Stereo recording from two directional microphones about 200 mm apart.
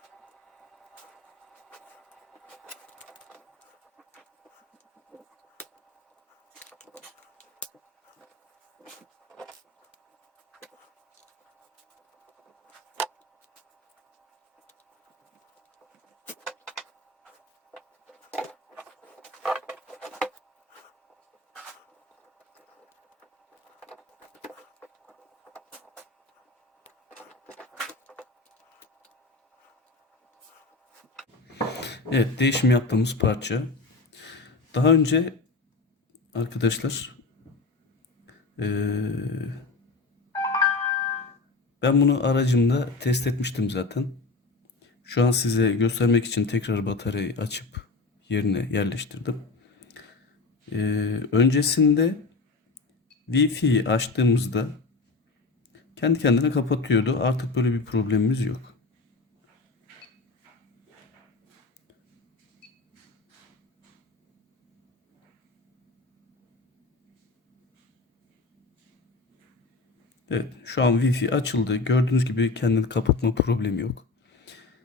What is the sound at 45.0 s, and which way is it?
Speech, 60° left (ahead or behind).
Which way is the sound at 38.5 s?
60° left (ahead or behind).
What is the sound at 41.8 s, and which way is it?
Speech, 60° left (ahead or behind).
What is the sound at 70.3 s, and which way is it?
Speech, 60° left (ahead or behind).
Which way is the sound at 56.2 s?
60° left (ahead or behind).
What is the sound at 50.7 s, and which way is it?
Speech, 60° left (ahead or behind).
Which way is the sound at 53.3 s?
60° left (ahead or behind).